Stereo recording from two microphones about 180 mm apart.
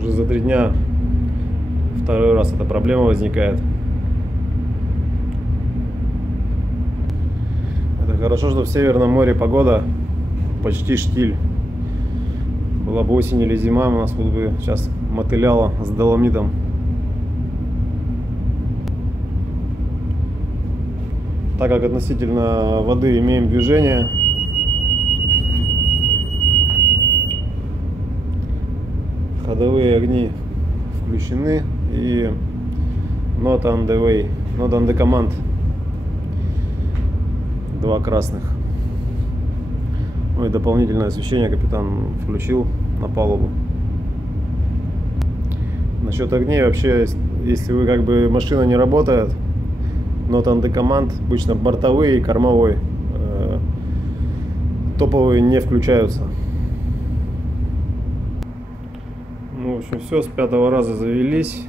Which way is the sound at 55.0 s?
20° right (ahead or behind).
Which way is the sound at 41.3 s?
20° right (ahead or behind).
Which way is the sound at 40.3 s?
20° right (ahead or behind).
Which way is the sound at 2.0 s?
5° right (ahead or behind).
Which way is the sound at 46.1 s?
15° right (ahead or behind).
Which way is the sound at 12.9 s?
10° right (ahead or behind).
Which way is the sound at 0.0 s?
5° right (ahead or behind).